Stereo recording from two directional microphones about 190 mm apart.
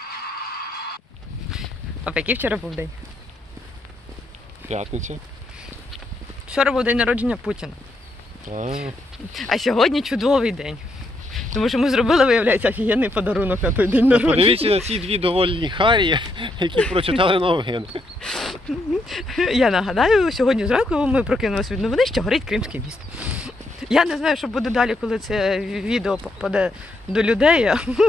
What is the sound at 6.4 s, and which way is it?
Speech, 5° right (ahead or behind).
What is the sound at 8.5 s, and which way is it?
Speech, 40° right (ahead or behind).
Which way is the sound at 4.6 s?
40° right (ahead or behind).